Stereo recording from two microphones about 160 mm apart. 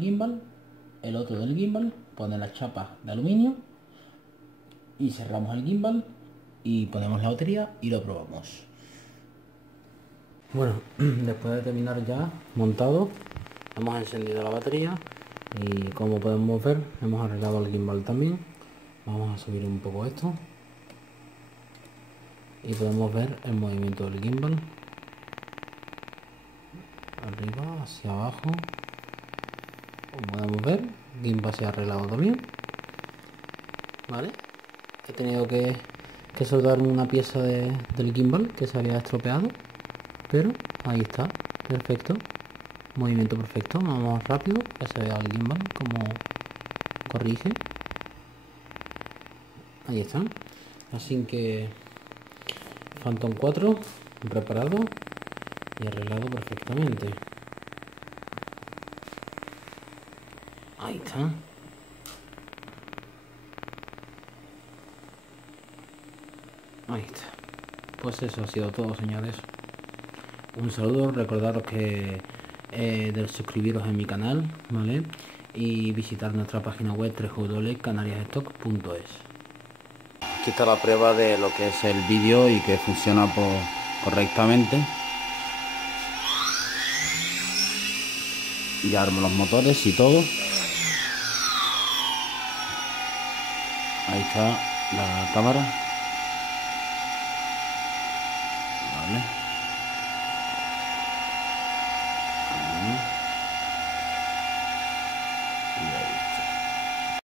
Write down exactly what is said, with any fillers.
gimbal, el otro del gimbal, poner la chapa de aluminio y cerramos el gimbal y ponemos la batería y lo probamos. Bueno, después de terminar ya montado, hemos encendido la batería y como podemos ver hemos arreglado el gimbal también. Vamos a subir un poco esto y podemos ver el movimiento del gimbal, arriba hacia abajo. Como podemos ver, el gimbal se ha arreglado también, vale. He tenido que, que soldar una pieza de, del gimbal que se había estropeado, pero ahí está, perfecto, movimiento perfecto. Vamos rápido, ya se vea el gimbal como corrige. Ahí está. Así que Phantom cuatro preparado y arreglado perfectamente. Ahí está. Ahí está. Pues eso ha sido todo, señores. Un saludo, recordaros que eh, de suscribiros en mi canal, ¿vale? Y visitar nuestra página web doble u doble u doble punto canarias stock punto es. Aquí está la prueba de lo que es el vídeo y que funciona por, correctamente. Ya armo los motores y todo. Ahí está la cámara. Vale.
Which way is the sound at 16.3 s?
15° right (ahead or behind).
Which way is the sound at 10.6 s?
20° right (ahead or behind).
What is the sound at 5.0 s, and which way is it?
Speech, 30° right (ahead or behind).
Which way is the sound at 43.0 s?
20° right (ahead or behind).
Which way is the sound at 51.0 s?
40° right (ahead or behind).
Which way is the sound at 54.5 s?
Centre (ahead or behind).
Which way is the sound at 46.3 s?
5° left (ahead or behind).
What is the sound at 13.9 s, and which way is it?
Speech, 15° right (ahead or behind).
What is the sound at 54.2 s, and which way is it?
Speech, 5° left (ahead or behind).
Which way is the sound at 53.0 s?
30° right (ahead or behind).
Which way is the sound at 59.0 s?
25° left (ahead or behind).